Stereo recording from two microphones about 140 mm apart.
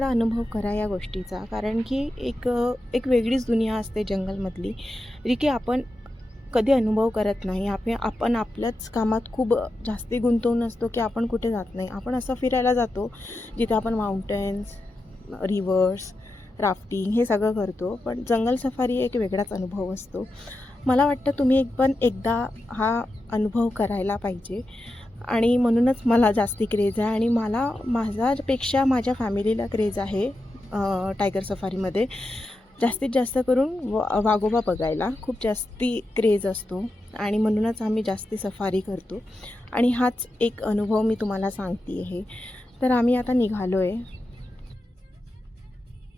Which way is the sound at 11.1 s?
Centre (ahead or behind).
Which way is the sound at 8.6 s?
25° left (ahead or behind).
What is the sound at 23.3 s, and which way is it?
A woman's voice, 15° left (ahead or behind).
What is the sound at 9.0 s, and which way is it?
Speech, 10° left (ahead or behind).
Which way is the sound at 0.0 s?
Centre (ahead or behind).